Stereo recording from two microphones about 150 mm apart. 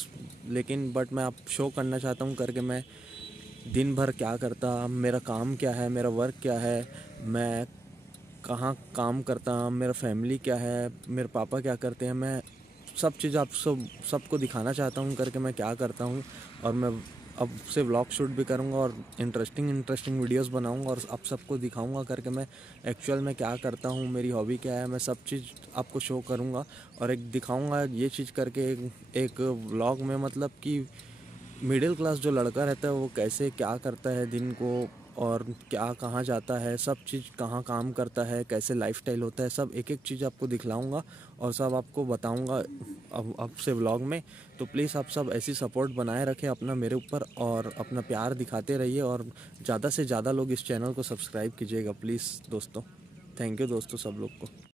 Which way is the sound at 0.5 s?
5° right (ahead or behind).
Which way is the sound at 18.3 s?
10° right (ahead or behind).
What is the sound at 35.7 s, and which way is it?
Speech, 10° right (ahead or behind).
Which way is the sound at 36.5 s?
10° right (ahead or behind).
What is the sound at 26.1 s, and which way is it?
Speech, 20° right (ahead or behind).